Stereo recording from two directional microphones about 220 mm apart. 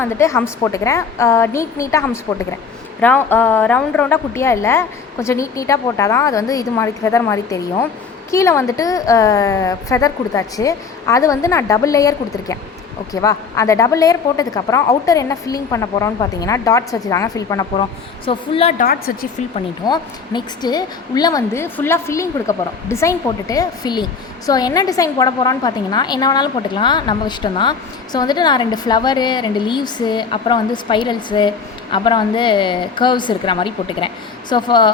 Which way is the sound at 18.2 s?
25° left (ahead or behind).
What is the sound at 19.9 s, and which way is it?
A woman's voice, 20° left (ahead or behind).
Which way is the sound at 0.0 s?
10° left (ahead or behind).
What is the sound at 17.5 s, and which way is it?
A woman's voice, 15° left (ahead or behind).